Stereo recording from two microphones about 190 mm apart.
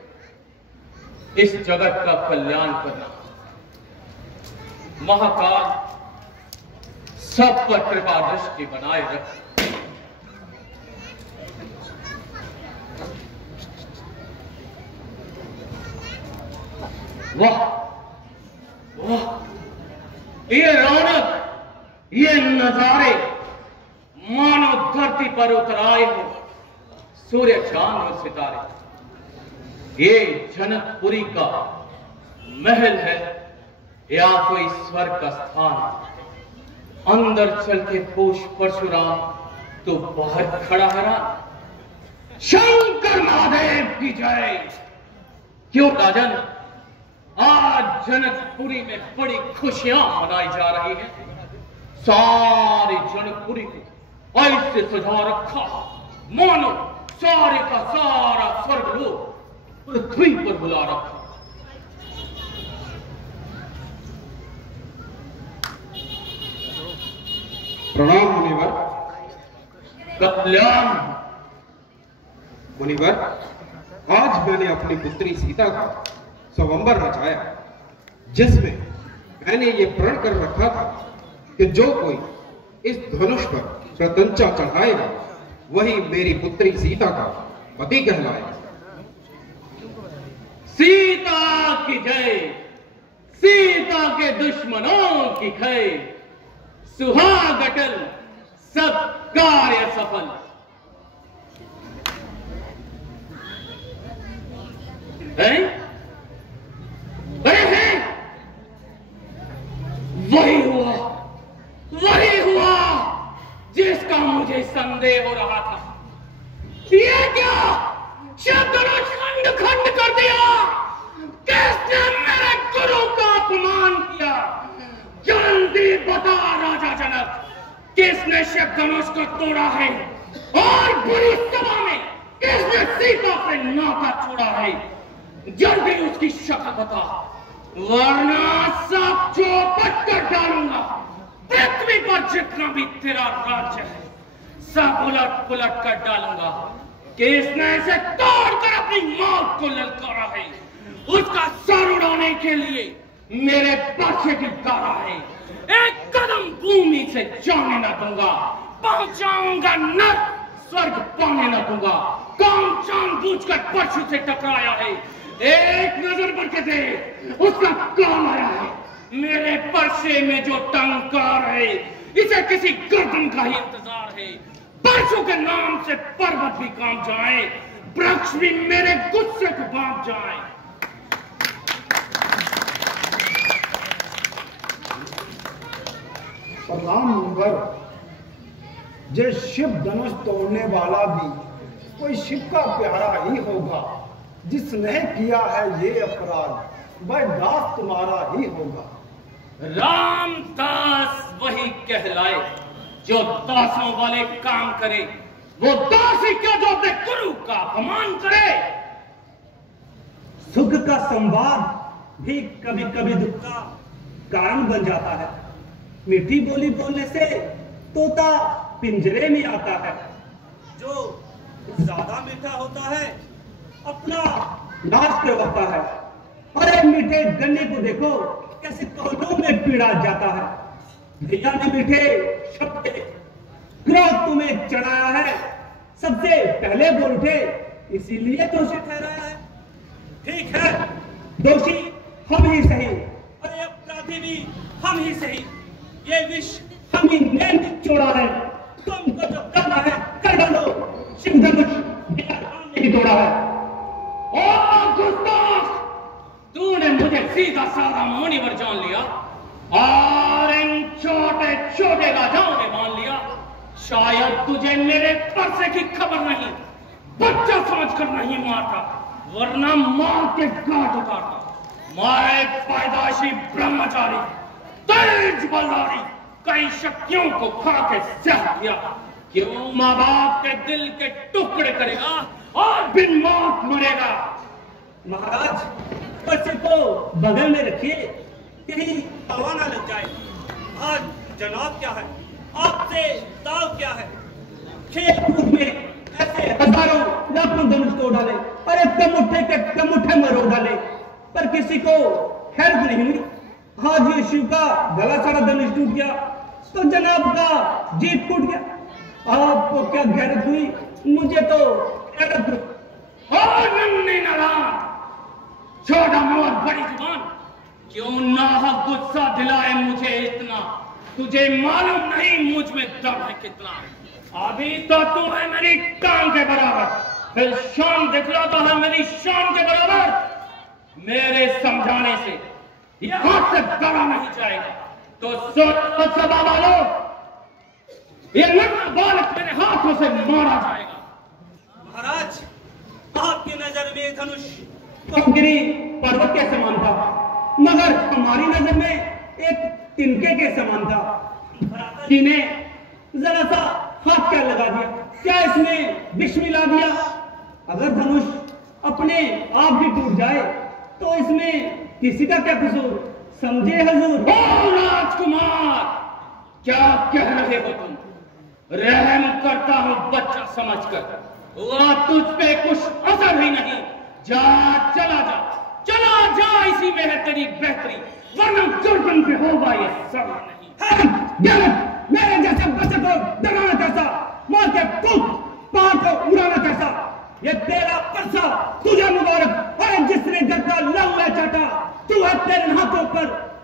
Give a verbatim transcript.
इस जगत का कल्याण करना। महाकाल सब पर कृपा दृष्टि बनाए रखे। वाह वाह, ये रौनक, ये नजारे मानो धरती पर उतर आए हो सूर्य चांद और सितारे। ये जनकपुरी का महल है या कोई स्वर्ग का स्थान। अंदर चल के पूछ परशुराम तो बाहर खड़ा है। शंकर महादेव की जय। क्यों राजन, आज जनकपुरी में बड़ी खुशियां मनाई जा रही हैं। सारी जनकपुरी को ऐसे सजा रखा मानो सारे का सारा स्वर्गलोक पृथ्वी पर बुला रखा। प्रणाम मुनिवर। कल्याण मुनिवर, आज मैंने अपनी पुत्री सीता का स्वयंवर रचाया, जिसमें मैंने ये प्रण कर रखा था कि जो कोई इस धनुष पर प्रत्यंचा चढ़ाएगा वही मेरी पुत्री सीता का पति कहलाएगा। सीता की जय। सीता के दुश्मनों की खैर। सुहाग अटल, सब कार्य सफल। हैं? वही हुआ, वही हुआ जिसका मुझे संदेह हो रहा था। ये क्या शब्दनुज खंड खंड कर दिया? किसने मेरे गुरु का अपमान किया? जल्दी बता राजा जनक, किसने शब्दनुज को तोड़ा है और बुरी सभा में किसने सीता से नाता छोड़ा है? जल्दी उसकी शक्ल बता, वरना सब चौपट कर डालूंगा। पृथ्वी पर जितना भी तेरा राज्य है सब उलट पुलट कर डालूंगा। किसने इसे तोड़कर अपनी मौत को ललकारा है? उसका सर उड़ाने के लिए मेरे बच्चे की तारा है। एक कदम भूमि से जाने न दूंगा, पहुंचाऊंगा नर स्वर्ग पाने न दूंगा। कौन जानबूझकर परशु से टकराया है? एक नजर बढ़ के दे, उसका काम आया है। मेरे परसे में जो टंकार है इसे किसी गर्दन का ही इंतजार है। परशु के नाम से पर्वत भी कांप जाए, वृक्ष भी मेरे गुस्से को बांध जाए। प्रणाम मुनिवर, जे शिव धनुष तोड़ने वाला भी कोई शिव का प्यारा ही होगा। जिसने किया है ये अपराध वह दास तुम्हारा ही होगा। रामदास वही कहलाए जो दासों वाले काम करे। वो दास ही क्या जो अपने गुरु का अपमान करे? सुख का संवाद भी कभी कभी दुख का कारण बन जाता है। मीठी बोली बोलने से तोता पिंजरे में आता है। जो ज्यादा मीठा होता है अपना नाश करवाता है। अरे मीठे गन्ने को देखो कैसे कोहलों में पीड़ा जाता है। भैया ने मीठे शब्द क्रोध तुम्हें चढ़ाया है, सबसे पहले बोल उठे इसीलिए दोषी ठहराया है। ठीक है, दोषी हम ही सही, अरे अपराधी भी हम ही सही। ये विष हम ही ने निचोड़ा है, तुमको जो करना है कर डालो। शिव धनुष नहीं तोड़ा है। ओ गुस्ताख, तूने मुझे सीधा साधा मुनिवर जान लिया और इन छोटे छोटे राजाओं ने मान लिया। शायद तुझे मेरे परसे की खबर नहीं, बच्चा समझकर नहीं मारता, वरना मार के गांठ उतारता। मैं पैदाशी ब्रह्मचारी, तेज बलधारी, कई शक्तियों को खा के सह किया। क्यों माँ बाप के दिल के टुकड़े करेगा और बिन मौत मरेगा। महाराज, बच्चे को बगल में रखिए, कहीं हवा ना लग जाए। आज जनाब क्या है, आपसे दाव क्या है। खेल कूद में ऐसे हजारों लाखों धनुष तोड़ डाले, अरे कमुठे के कमुठे मरोड़ डाले, पर किसी को हैरत नहीं हुई। आज ये शिव का गला सारा धनुष टूट गया तो जनाब का जीत टूट गया। आपको क्या गैरत हुई, मुझे तो गैरत हुई। छोटा मुंह और बड़ी जुबान, क्यों नाहक गुस्सा दिलाए मुझे इतना। तुझे मालूम नहीं मुझ में दम है कितना। अभी तो तू है मेरी टांग के बराबर, फिर शान दिखलाता है मेरी शान के बराबर। मेरे समझाने से यहां से डरा नहीं जाएगा। तो सोच सभा वालों, ये लड़का बालक मेरे हाथों से मारा जाएगा। महाराज, आपकी नजर में धनुष गिरी पर्वत के समान था, मगर हमारी नजर में एक तिनके के समान था। भ्राता ने जरा सा हाथ क्या लगा दिया, क्या इसमें विष मिला दिया। अगर धनुष अपने आप भी टूट जाए तो इसमें किसी का क्या कसूर, समझे हजूर। ओ राजकुमार, क्या कह रहे हो तुम। रहम करता हूं बच्चा समझकर, हुआ तुझ पे कुछ असर ही नहीं। जा, चला जा, चला जा, इसी में है तेरी बेहतरी, वरना गर्दन पे होगा ये सब नहीं। मेरे जैसे बच्चे को डराना कैसा, मार के पुख पार को उड़ाना कैसा। ये तेरा परसा तुझे मुबारक, अरे जिसने घर का लहू है चाटा, तू है तेरे हाथों पर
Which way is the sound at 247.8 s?
55° left (ahead or behind).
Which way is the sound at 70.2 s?
60° left (ahead or behind).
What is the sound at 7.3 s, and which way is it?
A man's voice, 60° left (ahead or behind).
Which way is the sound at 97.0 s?
55° left (ahead or behind).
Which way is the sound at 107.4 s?
55° left (ahead or behind).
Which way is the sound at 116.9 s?
55° left (ahead or behind).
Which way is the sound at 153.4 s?
55° left (ahead or behind).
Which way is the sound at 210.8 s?
55° left (ahead or behind).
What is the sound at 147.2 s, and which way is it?
A man's voice, 55° left (ahead or behind).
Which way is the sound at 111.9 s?
55° left (ahead or behind).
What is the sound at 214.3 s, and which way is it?
A man's voice, 55° left (ahead or behind).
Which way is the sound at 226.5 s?
55° left (ahead or behind).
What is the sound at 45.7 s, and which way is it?
Speech, 60° left (ahead or behind).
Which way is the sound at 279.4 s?
55° left (ahead or behind).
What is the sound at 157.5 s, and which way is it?
A man's voice, 55° left (ahead or behind).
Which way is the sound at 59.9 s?
60° left (ahead or behind).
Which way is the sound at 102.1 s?
30° right (ahead or behind).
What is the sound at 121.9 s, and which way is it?
Music, 55° left (ahead or behind).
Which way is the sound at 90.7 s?
55° left (ahead or behind).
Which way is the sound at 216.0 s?
55° left (ahead or behind).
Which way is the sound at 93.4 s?
55° left (ahead or behind).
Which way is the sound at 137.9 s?
55° left (ahead or behind).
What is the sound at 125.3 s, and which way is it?
Battle cry, 55° left (ahead or behind).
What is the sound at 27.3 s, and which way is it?
Speech, 55° left (ahead or behind).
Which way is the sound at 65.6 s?
35° right (ahead or behind).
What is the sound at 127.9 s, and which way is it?
Speech, 55° left (ahead or behind).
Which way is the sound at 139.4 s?
55° left (ahead or behind).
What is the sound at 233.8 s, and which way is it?
A man's voice, 55° left (ahead or behind).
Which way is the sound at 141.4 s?
55° left (ahead or behind).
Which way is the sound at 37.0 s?
60° left (ahead or behind).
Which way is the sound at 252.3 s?
55° left (ahead or behind).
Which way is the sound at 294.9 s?
10° right (ahead or behind).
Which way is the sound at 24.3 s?
60° left (ahead or behind).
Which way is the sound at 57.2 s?
60° left (ahead or behind).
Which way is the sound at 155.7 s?
10° left (ahead or behind).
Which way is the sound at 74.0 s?
60° left (ahead or behind).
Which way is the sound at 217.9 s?
55° left (ahead or behind).